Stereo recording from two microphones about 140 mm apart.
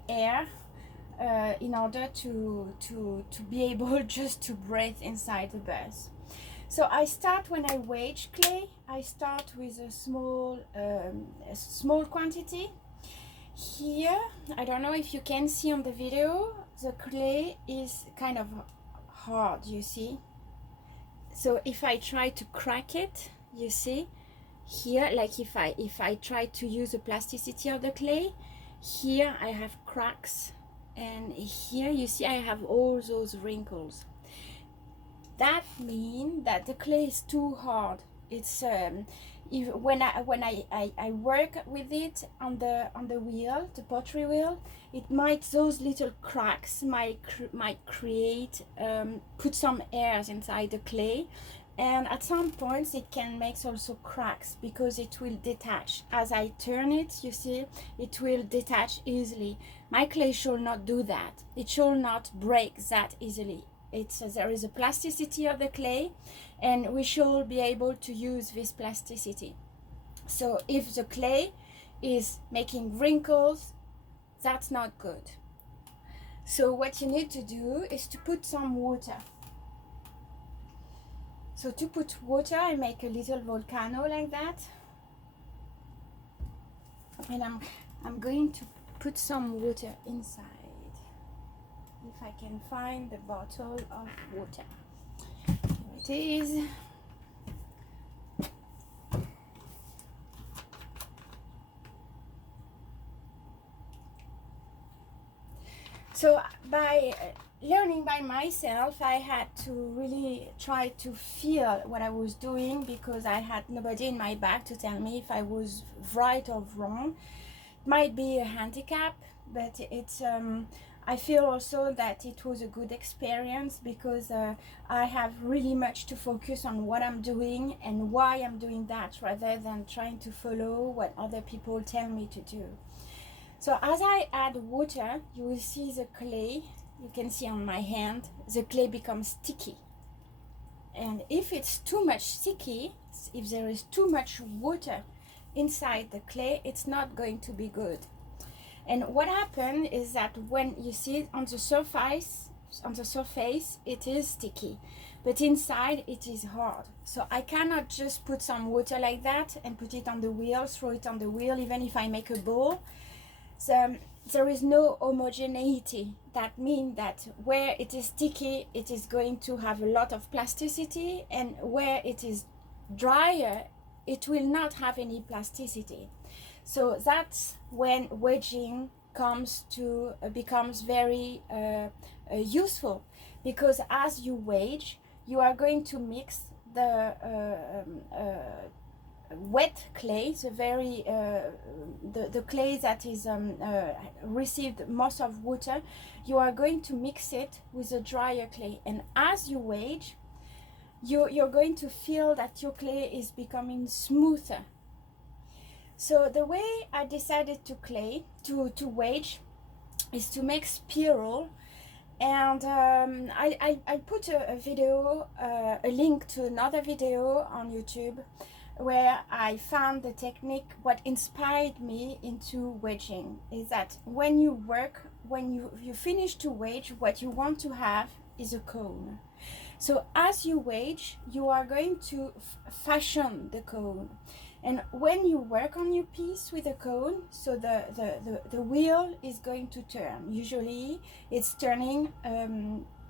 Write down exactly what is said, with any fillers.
air uh, in order to, to, to be able just to breathe inside the bus. So I start when I wedge clay, I start with a small, um, a small quantity. Here, I don't know if you can see on the video, the clay is kind of hard, you see. So if I try to crack it, you see, here, like if I, if I try to use the plasticity of the clay, here I have cracks, and here you see I have all those wrinkles. That means that the clay is too hard. It's um, if, when I when I, I, I work with it on the on the wheel, the pottery wheel, it might those little cracks might cr might create um, put some airs inside the clay, and at some points it can make also cracks because it will detach. As I turn it, you see, it will detach easily. My clay should not do that. It should not break that easily. It's, uh, there is a plasticity of the clay, and we should be able to use this plasticity. So if the clay is making wrinkles, that's not good. So what you need to do is to put some water. So to put water, I make a little volcano like that, and I'm I'm going to put some water inside. If I can find the bottle of water. Here it is. So by learning by myself, I had to really try to feel what I was doing, because I had nobody in my back to tell me if I was right or wrong. It might be a handicap, but it's um, I feel also that it was a good experience, because uh, I have really much to focus on what I'm doing and why I'm doing that, rather than trying to follow what other people tell me to do. So as I add water, you will see the clay, you can see on my hand, the clay becomes sticky. And if it's too much sticky, if there is too much water inside the clay, it's not going to be good. And what happened is that when you see it on the surface, on the surface, it is sticky, but inside it is hard. So I cannot just put some water like that and put it on the wheel, throw it on the wheel, even if I make a bowl. So um, there is no homogeneity. That means that where it is sticky, it is going to have a lot of plasticity, and where it is drier, it will not have any plasticity. So that's when wedging comes to uh, becomes very uh, uh, useful, because as you wedge, you are going to mix the uh, um, uh, wet clay, the very uh, the the clay that is um, uh, received most of water. You are going to mix it with a drier clay, and as you wedge, you you're going to feel that your clay is becoming smoother. So the way I decided to clay, to, to wedge, is to make spiral. And um, I, I, I put a, a video, uh, a link to another video on YouTube, where I found the technique. What inspired me into wedging is that when you work, when you, you finish to wedge, what you want to have is a cone. So as you wedge, you are going to f fashion the cone. And when you work on your piece with a cone, so the, the, the, the wheel is going to turn. Usually it's turning um,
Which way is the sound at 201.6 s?
40° left (ahead or behind).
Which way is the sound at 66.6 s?
50° left (ahead or behind).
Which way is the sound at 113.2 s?
50° left (ahead or behind).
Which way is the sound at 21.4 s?
50° left (ahead or behind).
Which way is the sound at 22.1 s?
55° left (ahead or behind).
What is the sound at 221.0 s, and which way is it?
A woman's voice, 45° left (ahead or behind).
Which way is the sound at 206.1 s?
50° left (ahead or behind).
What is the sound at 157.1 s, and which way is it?
A woman's voice, 50° left (ahead or behind).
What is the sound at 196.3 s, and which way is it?
A woman's voice, 40° left (ahead or behind).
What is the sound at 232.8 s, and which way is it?
Speech, 35° left (ahead or behind).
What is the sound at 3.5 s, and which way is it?
A woman's voice, 40° left (ahead or behind).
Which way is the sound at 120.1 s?
45° left (ahead or behind).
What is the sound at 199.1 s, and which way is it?
A woman's voice, 50° left (ahead or behind).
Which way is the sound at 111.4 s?
40° left (ahead or behind).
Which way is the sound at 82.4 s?
45° left (ahead or behind).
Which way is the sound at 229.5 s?
45° left (ahead or behind).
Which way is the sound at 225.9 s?
45° left (ahead or behind).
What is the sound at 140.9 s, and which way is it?
A woman's voice, 50° left (ahead or behind).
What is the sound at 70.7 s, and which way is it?
Speech, 45° left (ahead or behind).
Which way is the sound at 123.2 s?
40° left (ahead or behind).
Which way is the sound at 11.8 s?
40° left (ahead or behind).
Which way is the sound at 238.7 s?
40° left (ahead or behind).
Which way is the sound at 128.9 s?
45° left (ahead or behind).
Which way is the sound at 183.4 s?
50° left (ahead or behind).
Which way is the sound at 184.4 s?
40° left (ahead or behind).